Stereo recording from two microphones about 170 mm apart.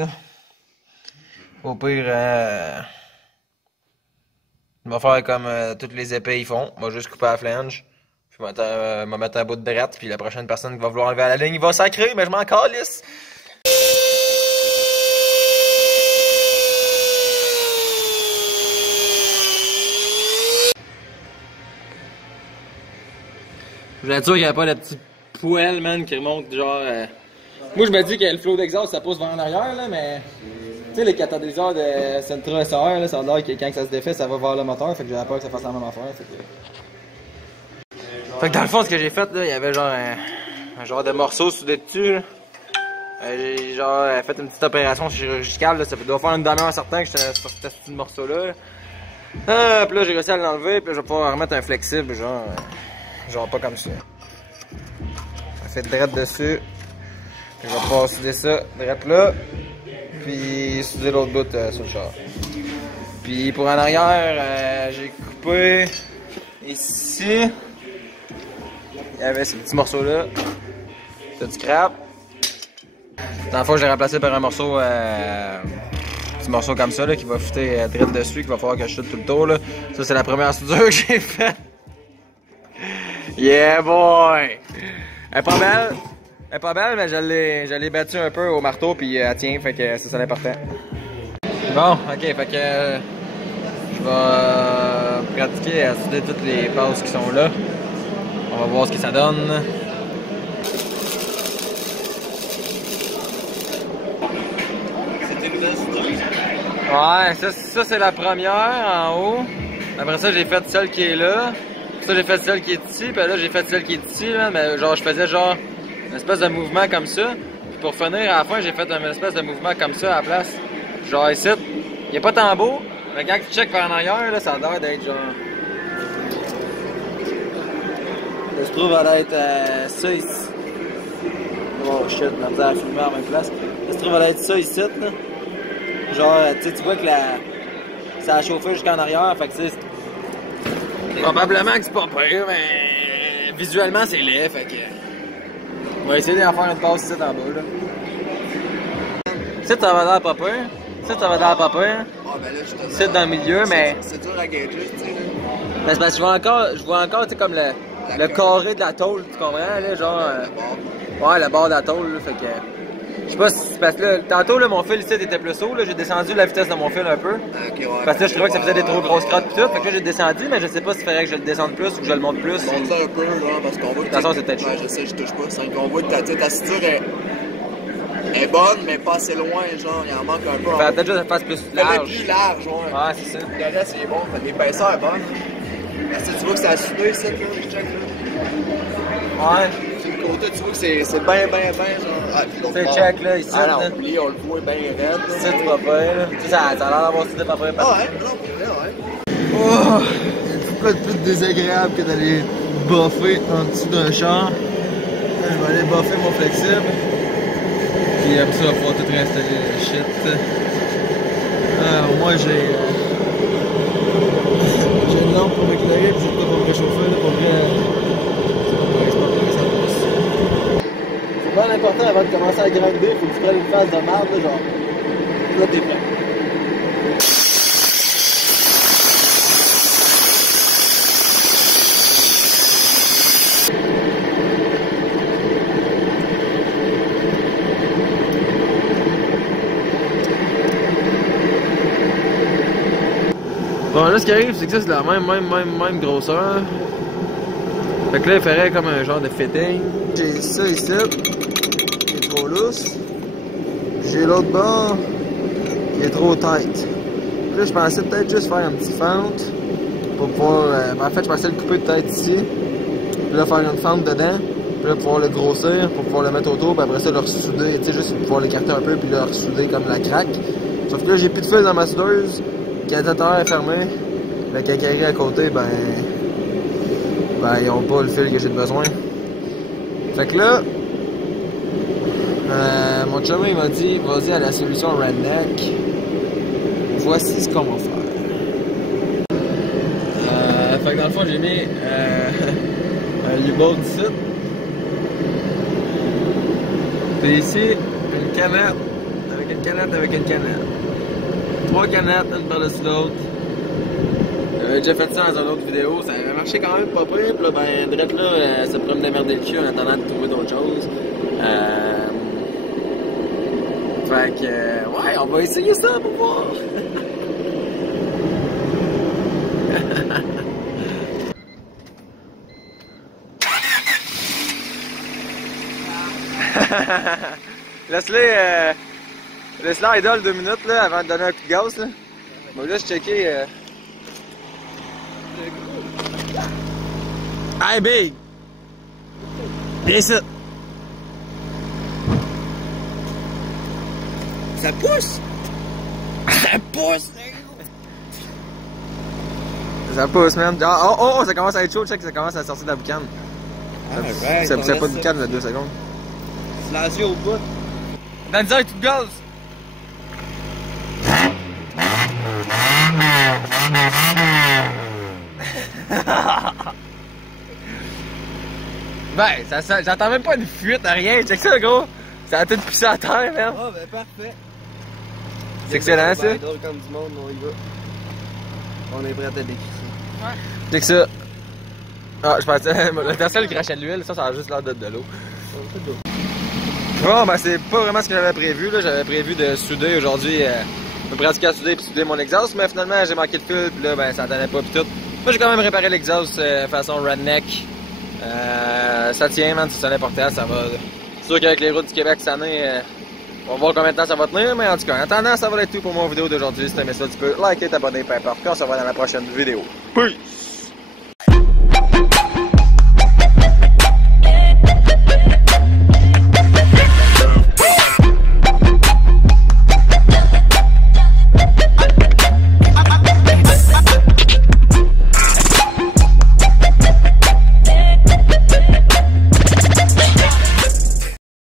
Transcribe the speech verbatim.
Au pire, euh, on va faire comme euh, toutes les épées ils font. On va juste couper la flange. Puis on va euh, mettre un bout de drette. Puis la prochaine personne qui va vouloir enlever à la ligne, il va sacrer, mais je m'en calisse. Je voulais être sûr qu'il n'y a pas de petit poêle, man, qui remonte genre... Euh... Moi, je me dis que le flow d'exhaust, ça pousse vers en arrière, là, mais... Tu sais, les catalyseurs de Sentra S R, là, ça a l'air que quand ça se défait, ça va vers le moteur, fait que j'avais peur que ça fasse la même affaire, fait que... Fait que dans le fond, ce que j'ai fait, là, il y avait genre un, un genre de morceau sous dessus, là. Euh, j'ai genre fait une petite opération chirurgicale, là, ça doit faire une demi-heure certain que j'étais sur ce petit morceau-là. Là. Ah, puis là, j'ai réussi à l'enlever, puis là, je vais pouvoir remettre un flexible, genre... Genre pas comme ça. Ça fait drette dessus. Puis je vais pouvoir souder ça, drette là. Puis souder l'autre bout euh, sur le char. Puis pour en arrière, euh, j'ai coupé ici. Il y avait ce petit morceau là. C'est du scrap. Dans le fond, je l'ai remplacé par un morceau. Euh, petit morceau comme ça là, qui va fitter euh, drette dessus, qu'il va falloir que je chute tout le tour là. Ça, c'est la première soudure que j'ai faite. Yeah boy! Elle est pas belle, elle est pas belle, mais je l'ai battue un peu au marteau puis elle tient, fait que c'est ça l'important. Bon, ok, fait que euh, je vais euh, pratiquer à souder toutes les passes qui sont là. On va voir ce que ça donne. C'était une nouvelle soudure? Ouais, ça, ça c'est la première en haut. Après ça, j'ai fait celle qui est là. Ça, j'ai fait celle qui est ici, puis là, j'ai fait celle qui est ici, là, mais genre, je faisais genre une espèce de mouvement comme ça. Puis pour finir, à la fin, j'ai fait une espèce de mouvement comme ça à la place. Genre ici, il est pas tant beau, mais quand tu checkes par en arrière, là, ça a l'air d'être genre... Ça se trouve à être euh, ça ici. Oh shit, on a dit à filmer à la même place. Ça se trouve à être ça ici, là. Genre, tu sais, tu vois que la... ça a chauffé jusqu'en arrière, fait que c'est... Probablement que c'est pas pire, mais visuellement c'est laid, fait que... On va essayer d'en faire une passe ici en bas, là. Ici, ça va l'air pas pire. Ici, ça va l'air pas pire. Ici, dans le milieu, mais... C'est dur à gager, tu sais, là. Mais c'est parce que je vois encore, je vois encore, tu sais, comme le, le carré de la tôle, tu comprends, là, genre... Euh... Ouais, le bord de la tôle, là, fait que... Je sais pas si c'est parce que là, tantôt, là, mon fil ici était plus haut, là, j'ai descendu la vitesse de mon fil un peu. Okay, ouais, parce que là, je trouvais que ça faisait des trop grosses crottes pis tout, fait que là, j'ai descendu, mais je sais pas s'il faudrait que je le descende plus ou que je le monte plus. Monte ça un peu, genre, parce qu'on voit que... De toute façon, c'est peut-être chaud. Ouais, je sais, je touche pas. C'est qu'on voit que ta, ta suture est... est bonne, mais pas assez loin, genre, il en manque un peu. Fait peut-être juste que ça fasse plus large. plus large, ouais. Ouais, c'est ça. Le reste, il est bon, l'épaisseur est bonne. Parce que tu vois que ça a soudé, ça, là, je check, là. Ouais. Le côté, tu vois que c'est bien, bien, bien, genre. Ah, c'est check, là, ici. Ah non, oublie, on le voit bien raide. C'est tu vas pas, là. Tu sais, ça a l'air d'avoir soudé pas près. Ah ouais, non, pour vrai, ouais. Oh! C'est pas plus désagréable que d'aller buffer en dessous d'un champ. Là, je vais aller buffer mon flexible. Puis après ça, on va pouvoir tout réinstaller le shit. Euh, moi, j'ai. Euh, j'ai une lampe pour m'éclairer, puis j'ai tout pour me réchauffer, là, pour vrai. C'est pas important avant de commencer à grinder, faut que tu prennes une phase de marde, genre Notified. Bon, là, ce qui arrive, c'est que ça, c'est la même, même, même, même grosseur. Fait que là, il ferait comme un genre de fitting. J'ai ça ici, qui est trop lousse. J'ai l'autre bord, qui est trop tight. Là, je pensais peut-être juste faire un petit fente. Pour pouvoir. Euh, ben en fait, je pensais le couper peut-être ici. Puis là, faire une fente dedans. Puis là, pouvoir le grossir, pour pouvoir le mettre autour. Puis après ça, le ressouder. Tu sais, juste pour pouvoir l'écarter un peu. Puis le ressouder comme la craque. Sauf que là, j'ai plus de fil dans ma soudeuse. Le catateur est fermé. Le cacaillerie à côté, ben. Ben, ils n'ont pas le fil que j'ai besoin. Fait que là. Euh, mon chum, il m'a dit, vas-y à la solution redneck. Voici ce qu'on va faire. Euh, fait que dans le fond, j'ai mis euh, un U-bolt ici. Puis ici, une canette. Avec une canette, avec une canette. Trois canettes, une par-dessus l'autre. J'avais déjà fait ça dans une autre vidéo, ça avait marché quand même pas pire. Puis là, ben, bref, là, euh, ça pourrait me démerder le cul en attendant de trouver d'autres choses. Euh... Fait que, euh, ouais, on va essayer ça pour voir. Laisse-les, euh, laisse-les idle deux minutes là, avant de donner un coup de gaz. Là. Bon, là, je checker. Euh... Hey, Big! Viens ici! Ça pousse! Ça pousse! Ça pousse, man! Oh, oh, oh, ça commence à être chaud, check, ça commence à sortir de la boucane. Ah, ça right, ça poussait pas de boucane, là, deux secondes. Silencieux au bout. Dans le disant, tout de gaz! Ben, ça, ça, j'entends même pas une fuite, rien. Check ça, gros. Ça a tout poussé à terre, merde. Ah, ben parfait. C'est excellent, ça. Ben, drôle comme du monde, on y va. On est prêt à décrisser. Ouais. Check ça. Ah, je pensais. Le Tesla, il crachait de l'huile. Ça, ça a juste l'air d'être de l'eau. Bon, ben, c'est pas vraiment ce que j'avais prévu, là. J'avais prévu de souder aujourd'hui. Euh, me pratiquer à souder puis souder mon exhaust. Mais finalement, j'ai manqué de fil. Puis là, ben, ça attendait pas. Puis tout. Moi, j'ai quand même réparé l'exhaust euh, façon redneck. Euh, ça tient, man, c'est important, ça va. C'est sûr qu'avec les routes du Québec cette année, euh, on va voir combien de temps ça va tenir, mais en tout cas, en attendant, ça va être tout pour mon vidéo d'aujourd'hui. Si t'aimais ça, tu peux liker, t'abonner, peu importe. Puis on se revoit dans la prochaine vidéo. Peace!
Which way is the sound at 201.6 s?
10° right (ahead or behind).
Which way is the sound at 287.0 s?
40° left (ahead or behind).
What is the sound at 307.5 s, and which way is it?
Speech, 45° left (ahead or behind).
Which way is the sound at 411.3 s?
Centre (ahead or behind).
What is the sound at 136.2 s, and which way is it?
Speech, 50° left (ahead or behind).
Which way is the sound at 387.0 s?
15° left (ahead or behind).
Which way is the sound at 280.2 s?
25° left (ahead or behind).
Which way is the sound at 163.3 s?
10° right (ahead or behind).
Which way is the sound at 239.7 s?
65° left (ahead or behind).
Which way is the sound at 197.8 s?
50° left (ahead or behind).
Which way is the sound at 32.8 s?
5° right (ahead or behind).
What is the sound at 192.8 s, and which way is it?
Speech, 15° right (ahead or behind).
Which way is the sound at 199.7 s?
5° left (ahead or behind).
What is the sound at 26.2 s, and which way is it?
Speech, 45° left (ahead or behind).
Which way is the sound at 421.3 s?
Centre (ahead or behind).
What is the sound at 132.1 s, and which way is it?
Speech, 35° left (ahead or behind).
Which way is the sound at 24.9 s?
25° left (ahead or behind).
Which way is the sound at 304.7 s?
35° left (ahead or behind).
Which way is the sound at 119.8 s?
5° right (ahead or behind).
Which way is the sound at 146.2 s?
25° left (ahead or behind).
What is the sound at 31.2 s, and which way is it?
Mantra, 5° right (ahead or behind).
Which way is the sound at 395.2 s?
40° left (ahead or behind).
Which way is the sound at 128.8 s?
50° left (ahead or behind).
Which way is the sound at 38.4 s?
5° left (ahead or behind).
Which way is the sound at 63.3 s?
5° left (ahead or behind).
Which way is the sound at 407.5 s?
20° left (ahead or behind).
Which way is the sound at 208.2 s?
30° left (ahead or behind).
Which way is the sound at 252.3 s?
20° left (ahead or behind).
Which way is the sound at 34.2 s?
5° right (ahead or behind).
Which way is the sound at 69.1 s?
15° left (ahead or behind).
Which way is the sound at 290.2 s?
45° left (ahead or behind).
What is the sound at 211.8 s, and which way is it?
Speech, 30° left (ahead or behind).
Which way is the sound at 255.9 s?
20° left (ahead or behind).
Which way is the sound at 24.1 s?
10° left (ahead or behind).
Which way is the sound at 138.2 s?
50° left (ahead or behind).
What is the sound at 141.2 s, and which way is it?
A man's voice, 25° left (ahead or behind).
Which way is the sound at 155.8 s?
25° right (ahead or behind).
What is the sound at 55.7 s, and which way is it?
A man's voice, 15° left (ahead or behind).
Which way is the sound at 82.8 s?
5° left (ahead or behind).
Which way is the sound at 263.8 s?
30° left (ahead or behind).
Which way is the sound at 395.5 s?
25° left (ahead or behind).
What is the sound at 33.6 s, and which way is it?
Mantra, 10° right (ahead or behind).